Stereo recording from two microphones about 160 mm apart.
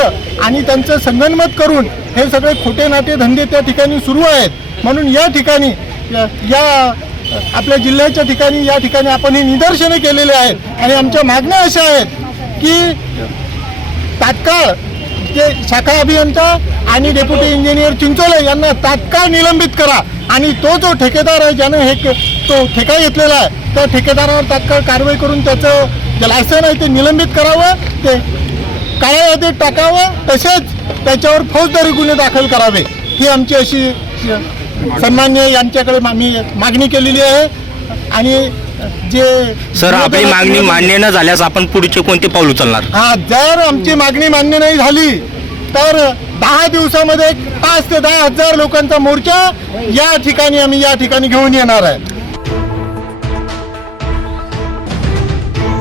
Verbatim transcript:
आणि त्यांचं संगनमत करून हे सगळे खोटे नाटे धंदे त्या ठिकाणी सुरू आहेत. म्हणून या ठिकाणी या आपल्या जिल्ह्याच्या ठिकाणी या ठिकाणी आपण ही निदर्शने केलेले आहेत आणि आमच्या मागण्या अशा आहेत की तात्काळ जे शाखा अभियंता आणि डेप्युटी इंजिनियर चिंचोले यांना तात्काळ निलंबित करा आणि तो जो ठेकेदार आहे ज्याने हे तो ठेका घेतलेला आहे त्या ठेकेदारावर तात्काळ कारवाई करून त्याचं जे लायसन आहे ते निलंबित करावं, ते काळ्या यादीत टाकावं, तसेच त्याच्यावर फौजदारी गुन्हे दाखल करावे. ही आमची अशी सन्मान्य यांच्याकडे मी मागणी केलेली आहे. आणि जे सर आपली मागणी मान्य न झाल्यास आपण पुढचे कोणते पाऊल उचलणार? हा, जर आमची मागणी मान्य नाही झाली तर दहा दिवसामध्ये पाच ते दहा हजार लोकांचा मोर्चा या ठिकाणी आम्ही या ठिकाणी घेऊन येणार आहे.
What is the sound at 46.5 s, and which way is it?
A man's voice, 25° left (ahead or behind).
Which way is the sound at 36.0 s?
35° left (ahead or behind).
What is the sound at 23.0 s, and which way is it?
A man's voice, 25° left (ahead or behind).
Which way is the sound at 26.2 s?
30° left (ahead or behind).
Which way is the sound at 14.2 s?
25° left (ahead or behind).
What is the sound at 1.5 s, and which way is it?
A man's voice, 15° left (ahead or behind).